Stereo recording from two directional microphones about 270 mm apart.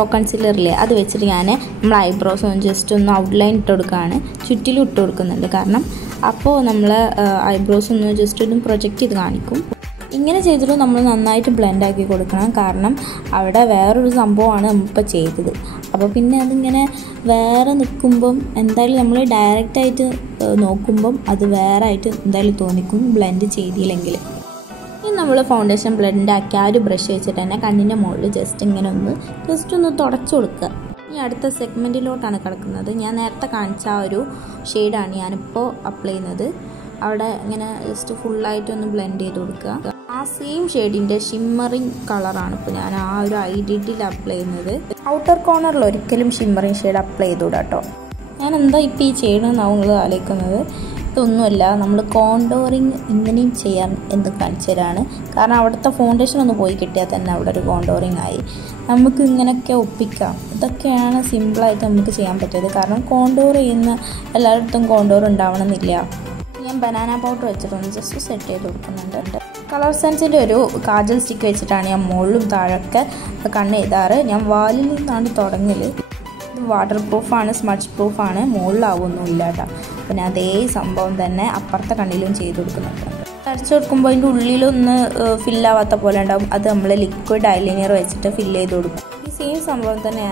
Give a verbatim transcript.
കൺസീലറില്ലേ അത് വെച്ചിട്ട് ഞാൻ നമ്മൾ ഐബ്രോസ് ഒന്ന് ജസ്റ്റ് ഒന്ന് ഔട്ട്ലൈൻ ഇട്ട് കൊടുക്കുകയാണ്. ചുറ്റിലും ഇട്ട് കൊടുക്കുന്നുണ്ട്. കാരണം അപ്പോൾ നമ്മൾ ഐബ്രോസ് ഒന്ന് ജസ്റ്റ് ഒന്ന് പ്രൊജക്റ്റ് ചെയ്ത് കാണിക്കും. ഇങ്ങനെ ചെയ്തിട്ട് നമ്മൾ നന്നായിട്ട് ബ്ലെൻഡ് ആക്കി കൊടുക്കണം. കാരണം അവിടെ വേറൊരു സംഭവമാണ് നമ്മളിപ്പോൾ ചെയ്തത്. അപ്പോൾ പിന്നെ അതിങ്ങനെ വേറെ നിൽക്കുമ്പം എന്തായാലും നമ്മൾ ഡയറക്റ്റായിട്ട് നോക്കുമ്പം അത് വേറെ ആയിട്ട് എന്തായാലും തോന്നിക്കും ബ്ലെൻഡ് ചെയ്തില്ലെങ്കിൽ. ഇനി നമ്മൾ ഫൗണ്ടേഷൻ ബ്ലെൻഡ് ആക്കി ആ ഒരു ബ്രഷ് വെച്ചിട്ട് തന്നെ കണ്ണിൻ്റെ മുകളിൽ ജസ്റ്റ് ഇങ്ങനെ ഒന്ന് ജസ്റ്റ് ഒന്ന് തുടച്ചു കൊടുക്കുക. ഇനി അടുത്ത സെഗ്മെൻറ്റിലോട്ടാണ് കിടക്കുന്നത്. ഞാൻ നേരത്തെ കാണിച്ച ആ ഒരു ഷെയ്ഡാണ് ഞാനിപ്പോൾ അപ്ലൈ ചെയ്യുന്നത്. അവിടെ ഇങ്ങനെ ജസ്റ്റ് ഫുള്ളായിട്ടൊന്ന് ബ്ലെൻഡ് ചെയ്ത് കൊടുക്കുക. ആ സെയിം ഷെയ്ഡിൻ്റെ ഷിമ്മറിങ് കളറാണ് ഇപ്പോൾ ഞാൻ ആ ഒരു ഐഡിറ്റിൽ അപ്ലൈ ചെയ്യുന്നത്. ഔട്ടർ കോർണറിൽ ഒരിക്കലും ഷിമ്മറിങ് ഷെയ്ഡ് അപ്ലൈ ചെയ്തുകൂടാ കേട്ടോ. ഞാൻ എന്താ ഇപ്പോൾ ഈ ചെയ്യണമെന്നാണ് നിങ്ങൾ ആലോചിക്കുന്നത്. ഇതൊന്നുമല്ല, നമ്മൾ കോണ്ടോറിങ് ഇങ്ങനെയും ചെയ്യാൻ എന്ന് കാണിച്ചു തരാണ്. കാരണം അവിടുത്തെ ഫൗണ്ടേഷൻ ഒന്ന് പോയി കിട്ടിയാൽ തന്നെ അവിടെ ഒരു കോണ്ടോറിങ് ആയി. നമുക്ക് ഇങ്ങനെയൊക്കെ ഒപ്പിക്കാം. ഇതൊക്കെയാണ് സിമ്പിളായിട്ട് നമുക്ക് ചെയ്യാൻ പറ്റിയത്. കാരണം കോണ്ടോർ ചെയ്യുന്ന എല്ലായിടത്തും കോണ്ടോർ ഉണ്ടാവണമെന്നില്ല. ഞാൻ ബനാന പൗഡർ വെച്ചിട്ടൊന്ന് ജസ്റ്റ് സെറ്റ് ചെയ്ത് കൊടുക്കുന്നുണ്ട്. കളർ സെൻസിൻ്റെ ഒരു കാജൽ സ്റ്റിക്ക് വെച്ചിട്ടാണ് ഞാൻ മുകളിലും താഴൊക്കെ കണ്ണ് എഴുതാറ്. ഞാൻ വാലിൽ നിന്നാണ് തുടങ്ങൽ. ഇത് വാട്ടർ പ്രൂഫാണ്, സ്മഡ്ജ് പ്രൂഫാണ്, മുകളിലാവൊന്നുമില്ല കേട്ടോ. പിന്നെ അതേ സംഭവം തന്നെ അപ്പുറത്തെ കണ്ണിലും ചെയ്ത് കൊടുക്കുന്നുണ്ട്. വരച്ച് കൊടുക്കുമ്പോൾ അതിൻ്റെ ഉള്ളിലൊന്ന് ഫില്ലാവാത്ത പോലെ ഉണ്ടാകും. അത് നമ്മൾ ലിക്വിഡ് ഐലൈനർ വെച്ചിട്ട് ഫില്ല് ചെയ്ത് കൊടുക്കും. ഈ സെയിം സംഭവം തന്നെയാണ്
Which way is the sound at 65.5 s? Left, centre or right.
Centre.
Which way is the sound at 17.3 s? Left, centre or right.
Centre.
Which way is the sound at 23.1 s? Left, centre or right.
Right.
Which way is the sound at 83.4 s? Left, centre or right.
Centre.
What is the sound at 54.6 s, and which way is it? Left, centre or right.
A woman's voice, centre.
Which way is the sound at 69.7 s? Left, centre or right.
Centre.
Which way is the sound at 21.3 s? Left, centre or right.
Centre.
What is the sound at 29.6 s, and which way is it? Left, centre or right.
A woman's voice, centre.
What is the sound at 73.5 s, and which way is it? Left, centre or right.
A woman's voice, centre.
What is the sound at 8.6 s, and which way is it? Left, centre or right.
A woman's voice, centre.